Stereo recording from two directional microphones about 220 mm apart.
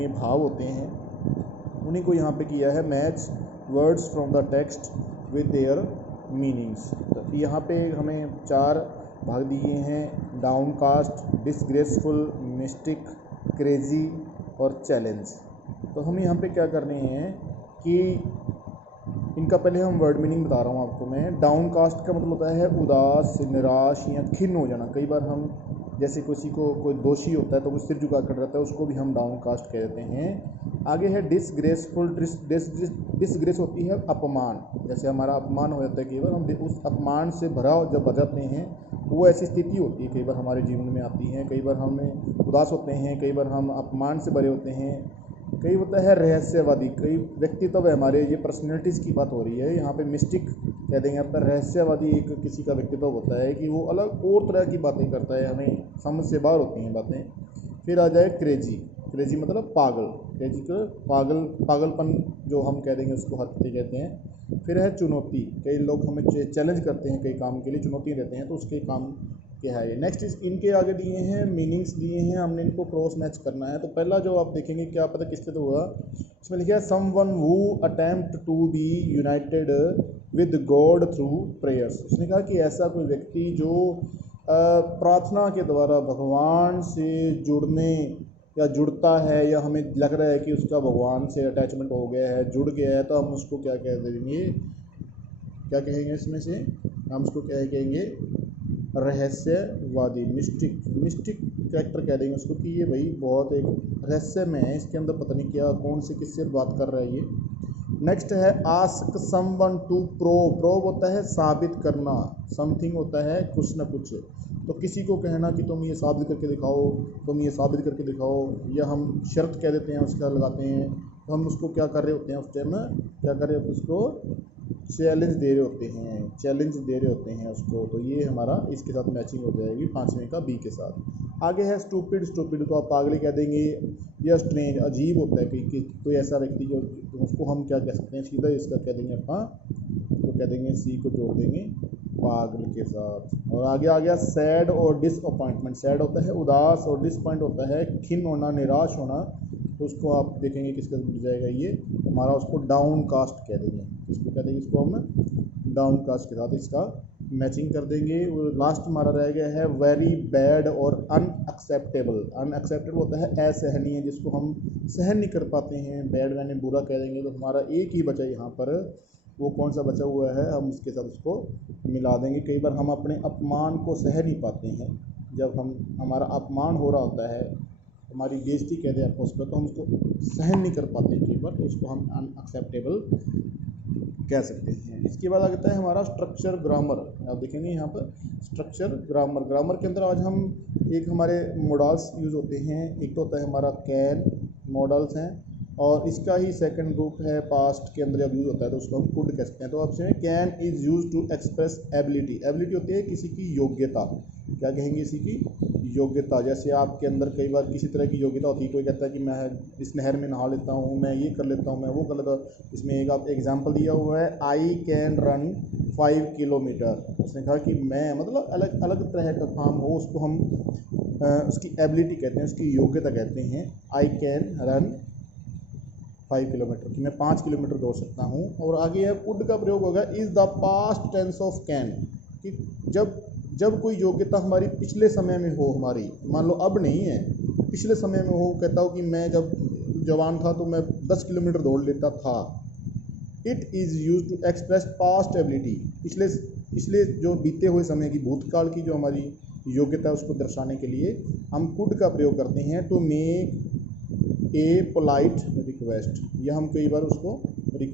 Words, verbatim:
भाव होते हैं उन्हीं को यहाँ पे किया है match words from the text with their meanings. तो यहाँ पे हमें चार भाग दिए हैं, डाउनकास्ट, डिसग्रेसफुल, मिस्टिक, क्रेजी और चैलेंज। तो हम यहाँ पे क्या करने हैं कि इनका पहले हम वर्ड मीनिंग बता रहा हूँ आपको मैं। डाउनकास्ट का मतलब होता है उदास, निराश या खिन्न हो जाना। कई बार हम जैसे किसी को कोई दोषी होता है तो वो सिर झुका कर रहता है, उसको भी हम डाउनकास्ट कह देते हैं। आगे है डिसग्रेसफुल। डिसग्रेस होती है अपमान, जैसे हमारा अपमान हो जाता है कई बार, हम उस अपमान से भरा जब भर जाते हैं, वो ऐसी स्थिति होती है कई बार हमारे जीवन में आती है। कई बार हमें उदास होते हैं, कई बार हम अपमान से भरे होते हैं। कई होता है रहस्यवादी, कई व्यक्तित्व है हमारे, ये पर्सनैलिटीज़ की बात हो रही है। यहाँ पे मिस्टिक कह देंगे अपना। रहस्यवादी एक किसी का व्यक्तित्व होता है कि वो अलग और तरह की बातें करता है, हमें समझ से बाहर होती हैं बातें। फिर आ जाए क्रेजी। क्रेजी मतलब पागल। क्रेजी को पागल, पागलपन जो हम कह देंगे उसको हरकतें कहते हैं। फिर है चुनौती। कई लोग हमें चैलेंज करते हैं, कई काम के लिए चुनौती देते हैं, तो उसके काम क्या है ये। नेक्स्ट इस इनके आगे दिए हैं मीनिंग्स दिए हैं, हमने इनको क्रॉस मैच करना है। तो पहला जो आप देखेंगे क्या पता किससे तो हुआ, इसमें लिखा है someone who attempt to be united with God through prayers. उसने कहा कि ऐसा कोई व्यक्ति जो प्रार्थना के द्वारा भगवान से जुड़ने या जुड़ता है, या हमें लग रहा है कि उसका भगवान से अटैचमेंट हो गया है, जुड़ गया है, तो हम उसको क्या कह देंगे, क्या कहेंगे इसमें से, हम उसको क्या कहेंगे, रहस्यवादी, मिस्टिक। मिस्टिक कैरेक्टर कह देंगे उसको कि ये भाई बहुत एक रहस्य में है, इसके अंदर पता नहीं क्या कौन से किससे बात कर रहा है ये। नेक्स्ट है ask someone to probe. Probe होता है साबित करना, समथिंग होता है कुछ ना कुछ। तो किसी को कहना कि तुम ये साबित करके दिखाओ, तुम ये साबित करके दिखाओ, या हम शर्त कह देते हैं, उसका लगाते हैं, तो हम उसको क्या कर रहे होते हैं उस टाइम क्या कर रहे होते हैं, उसको चैलेंज दे रहे होते हैं, चैलेंज दे रहे होते हैं उसको। तो ये हमारा इसके साथ मैचिंग हो जाएगी पाँचवें का बी के साथ। आगे है स्टूपिड। स्टूपिड तो आप पागल कह देंगे, या स्ट्रेंज, अजीब होता है कि, कि कोई ऐसा व्यक्ति जो उसको हम क्या कह सकते हैं, सीधा इसका कह देंगे अपना, तो कह देंगे सी को जोड़ देंगे पागल के साथ। और आगे आ गया सैड और डिसअपॉइंटमेंट। सैड होता है उदास और डिसअपॉइंट होता है खिन्न होना, निराश होना। तो उसको आप देखेंगे किसके साथ जुड़ जाएगा ये हमारा, उसको डाउन कास्ट कह देंगे। इसको कह देंगे, इसको हम डाउन कास्ट के साथ इसका मैचिंग कर देंगे। लास्ट हमारा रह गया है वेरी बैड और अनएक्सेप्टेबल। अनएक्सेप्टेबल होता है असहनीय, जिसको हम सहन नहीं कर पाते हैं। बैड मैंने बुरा कह देंगे। तो हमारा एक ही बचा यहाँ पर, वो कौन सा बचा हुआ है, हम उसके साथ उसको मिला देंगे। कई बार हम अपने अपमान को सह नहीं पाते हैं, जब हम हमारा अपमान हो रहा होता है, हमारी बेइज्जती कह दें आपको उसका, तो हम उसको सहन नहीं कर पाते कई बार, तो उसको हम अनएक्सेप्टेबल कह सकते हैं। इसके बाद आ जाता है हमारा स्ट्रक्चर ग्रामर। आप देखेंगे यहाँ पर स्ट्रक्चर ग्रामर। ग्रामर के अंदर आज हम एक हमारे मॉडल्स यूज़ होते हैं। एक तो होता है हमारा कैन, मॉडल्स हैं, और इसका ही सेकंड ग्रुप है पास्ट के अंदर जब यूज़ होता है तो उसको हम कुड कह सकते हैं। तो आपसे can is use to express ability. Ability होती है किसी की योग्यता, क्या कहेंगे, किसी की योग्यता। जैसे आपके अंदर कई बार किसी तरह की योग्यता होती है, कोई कहता है कि मैं इस नहर में नहा लेता हूँ, मैं ये कर लेता हूँ, मैं वो कर लेता हूँ। इसमें एक आप एग्जांपल दिया हुआ है, I can run five kilometre. उसने कहा कि मैं, मतलब अलग अलग तरह का काम हो, उसको हम आ, उसकी एबिलिटी कहते हैं, उसकी योग्यता कहते हैं। I can run five kilometre, कि मैं पाँच किलोमीटर दौड़ सकता हूँ। और आगे है कुड का प्रयोग होगा is the past tense of can, कि जब जब कोई योग्यता हमारी पिछले समय में हो, हमारी मान लो अब नहीं है, पिछले समय में हो। कहता हूँ कि मैं जब जवान था तो मैं दस किलोमीटर दौड़ लेता था। It is use to express past ability, पिछले पिछले जो बीते हुए समय की, भूतकाल की जो हमारी योग्यता है उसको दर्शाने के लिए हम कुड का प्रयोग करते हैं। To make a polite request, या हम कई बार उसको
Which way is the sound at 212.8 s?
15° left (ahead or behind).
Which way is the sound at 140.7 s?
10° left (ahead or behind).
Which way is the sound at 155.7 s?
10° left (ahead or behind).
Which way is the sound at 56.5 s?
15° left (ahead or behind).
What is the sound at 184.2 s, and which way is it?
A man's voice, 15° left (ahead or behind).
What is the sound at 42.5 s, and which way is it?
A man's voice, 15° left (ahead or behind).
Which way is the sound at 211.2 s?
65° left (ahead or behind).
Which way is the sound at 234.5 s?
15° left (ahead or behind).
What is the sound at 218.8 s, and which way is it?
Speech, 10° left (ahead or behind).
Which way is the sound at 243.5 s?
15° left (ahead or behind).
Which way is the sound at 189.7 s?
20° left (ahead or behind).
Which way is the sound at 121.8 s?
15° left (ahead or behind).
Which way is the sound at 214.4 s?
15° left (ahead or behind).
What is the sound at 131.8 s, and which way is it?
Speech, 10° left (ahead or behind).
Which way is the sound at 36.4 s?
15° left (ahead or behind).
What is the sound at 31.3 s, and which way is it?
A man's voice, 15° left (ahead or behind).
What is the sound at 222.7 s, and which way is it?
Speech, 60° left (ahead or behind).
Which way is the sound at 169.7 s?
15° left (ahead or behind).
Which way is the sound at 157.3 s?
15° left (ahead or behind).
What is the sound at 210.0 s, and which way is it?
A man's voice, 15° left (ahead or behind).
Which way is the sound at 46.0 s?
15° left (ahead or behind).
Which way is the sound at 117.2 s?
15° left (ahead or behind).